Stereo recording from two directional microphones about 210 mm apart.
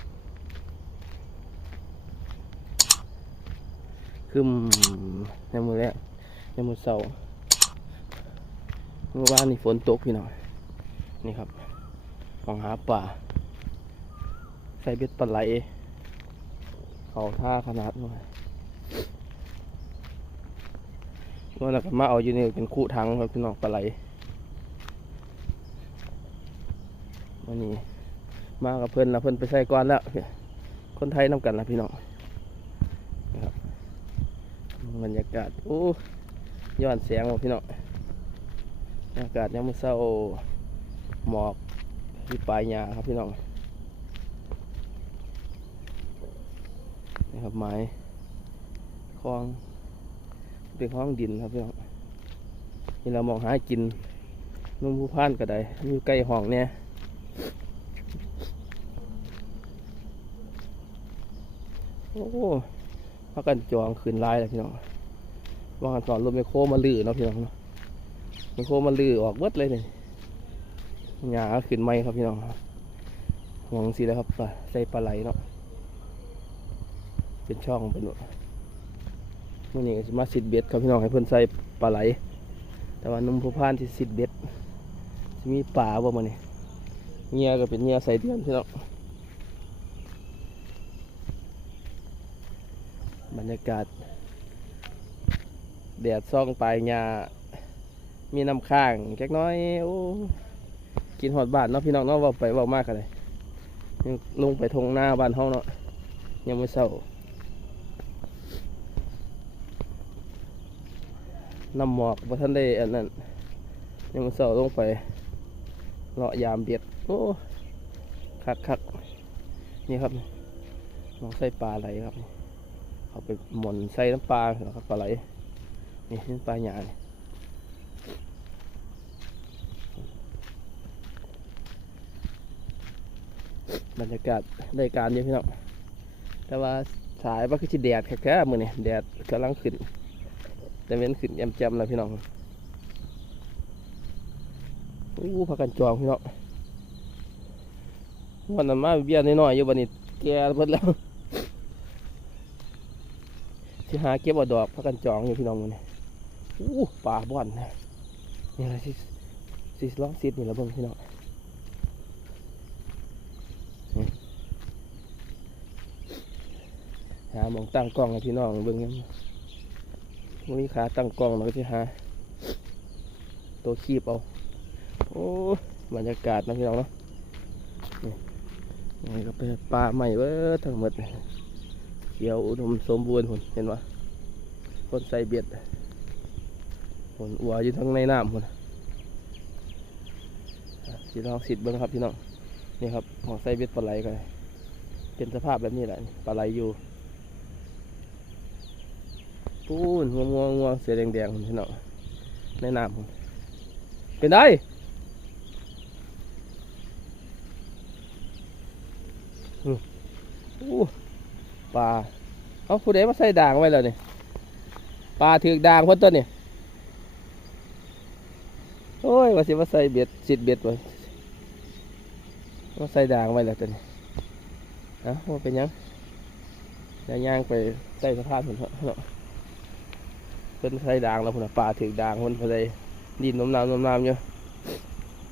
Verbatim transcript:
คือในมือแรกในมือเสาเมื่อวานนี่ฝนตกพี่น้องนี่ครับของหาป่าใส่เบ็ดปลาไหลเขาท่าขนาดนี้ว่าเราก็มาเอาอยู่นี่เป็นคู่ทั้งครับพี่น้องปลาไหลวันนี้มากับเพื่อนนะเพื่อนไปใส่ก้อนแล้วคนไทยน้ำกันนะพี่น้องนะครับบรรยากาศโอ้ย้อนแสงพี่น้องอากาศยังไม่เศร้าหมอกที่ปลายหญ้าครับพี่น้องนะครับไม้คลองเป็นคลองดินครับพี่น้องนี่เรามองหากินนุ่มผู้พานก็ได้อยู่ใกล้ห้องเนี่ยโอ้พักกันจองคืนลายเลยพี่น้องวางกันสอนรถไมโครมาลื้อเนาะพี่น้องไมโครมาลื้อออกเบิดเลยเนี่ยหญ้าขึ้นไม้ครับพี่น้องห่วงสิแล้วครับใส่ปลาไหลเนาะเป็นช่องเป็นหนวดมื่อนี้จะมาสิดเบ็ดครับพี่น้องให้เพื่อนใส่ปลาไหลแต่ว่านุ่มผู้พานที่สิดเบ็ดจะมีป่าบ่มาเนี่ยเงี้ยก็เป็นเงี้ยใส่เดือนพี่น้องบรรยากาศแดดซ่องปลายหญ้ามีน้ำข้างแค่น้อยโอ้กินหอดบ้านเนาะพี่น้องเนาะว่าไปว่ามากกันเลยลงไปทงหน้าบ้านห้องเนาะยังไม่เศร้าน้ำหมอกว่าท่านได้อันนั้นยังไม่เศร้าลงไปเลาะยามเด็ดโอ้คักคักนี่ครับน้องใส่ปลาไหลครับเขาไปหม่นใส่น้ำปลาเหรอครับปลาไหลนี่น้ำปลาหยาเนี่ยบรรยากาศได้การเยอะพี่น้องแต่ว่าสายว่าคือจะแดดแค่ๆมือเนี่ยแดดกำลังขึ้นแต่เว้นขึ้นแจ่มๆเลยพี่น้องโอ้พักกันจองพี่น้องวันนั้นมาเบี้ยน้อยๆอยู่บันนี้แก่เพิ่นแล้วที่หาเก็บเอาดอกพักกันจองอยู่พี่น้องมือเนี่ยโอ้ป่าบ่อนนี่อะไรสิสิร้องซิดนี่ละเบิ่งพี่น้องหาหมองตั้งกล้องให้พี่น้องเบิ่งนี่วันนี้ขาตั้งกล้องเราก็จะหาตัวคีบเอาโอ้บรรยากาศนะพี่น้องเนาะนี่นี่ก็เป็นปลาใหม่เว้อทั้งหมดเขียวอุดมสมบูรณ์เห็นปะคนใส่เบ็ดผลอัวอยู่ทั้งในน้ำคนพี่น้องสิทธิ์เบิ้งครับพี่น้องนี่ครับหมองใส่เบ็ดปลาไหลกันเป็นสภาพแบบนี้แหละปลาไหลอยู่ปูนงวงงวงงวงเสียแดงแดงพี่น้องในน้ำเป็นได้อู้ปลาเขาผู้ใดมาใส่ด่างไว้แล้วนี่ปลาถือด่างคนตัวนี่โอ้ยว่าสิมาใส่เบ็ดสิดเบ็ดไว้มาใส่ด่างไว้แล้วตัวนี้นะว่าเป็นยังจะย่างไปใส่สภาพคนเนาะเป็นใส่ด่างแล้วคนปลาถือด่างคนอะไรดินน้ำน้ำน้ำน้ำเยอะ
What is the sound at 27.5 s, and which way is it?
Speech, 15° left (ahead or behind).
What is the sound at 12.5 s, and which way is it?
Speech, 5° left (ahead or behind).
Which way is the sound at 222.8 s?
20° left (ahead or behind).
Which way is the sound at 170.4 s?
10° left (ahead or behind).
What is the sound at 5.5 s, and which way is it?
Speech, 15° left (ahead or behind).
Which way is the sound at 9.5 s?
15° left (ahead or behind).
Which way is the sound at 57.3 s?
10° left (ahead or behind).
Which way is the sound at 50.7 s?
10° left (ahead or behind).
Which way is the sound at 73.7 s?
15° left (ahead or behind).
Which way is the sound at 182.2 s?
10° left (ahead or behind).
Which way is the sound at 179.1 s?
20° left (ahead or behind).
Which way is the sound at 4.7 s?
Centre (ahead or behind).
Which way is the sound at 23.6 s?
10° left (ahead or behind).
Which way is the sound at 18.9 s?
20° left (ahead or behind).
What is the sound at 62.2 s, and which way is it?
Speech, 10° left (ahead or behind).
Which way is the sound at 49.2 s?
Centre (ahead or behind).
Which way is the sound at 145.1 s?
10° left (ahead or behind).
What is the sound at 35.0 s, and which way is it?
Speech, 10° left (ahead or behind).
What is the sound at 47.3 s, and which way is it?
Speech, centre (ahead or behind).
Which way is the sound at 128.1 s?
5° left (ahead or behind).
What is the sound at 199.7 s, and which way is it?
Speech, 10° left (ahead or behind).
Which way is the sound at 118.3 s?
5° left (ahead or behind).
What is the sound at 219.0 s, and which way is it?
Speech, 15° left (ahead or behind).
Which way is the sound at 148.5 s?
5° left (ahead or behind).